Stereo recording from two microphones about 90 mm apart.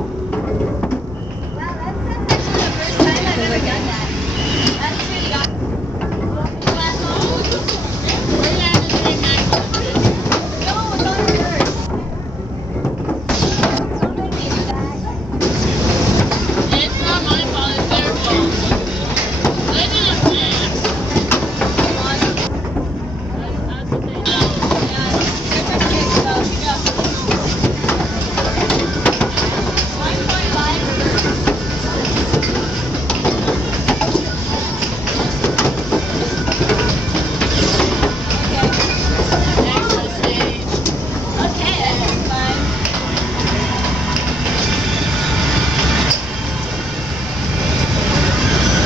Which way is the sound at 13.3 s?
10° left (ahead or behind).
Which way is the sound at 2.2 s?
15° left (ahead or behind).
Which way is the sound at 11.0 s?
15° left (ahead or behind).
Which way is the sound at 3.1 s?
Centre (ahead or behind).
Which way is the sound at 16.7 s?
Centre (ahead or behind).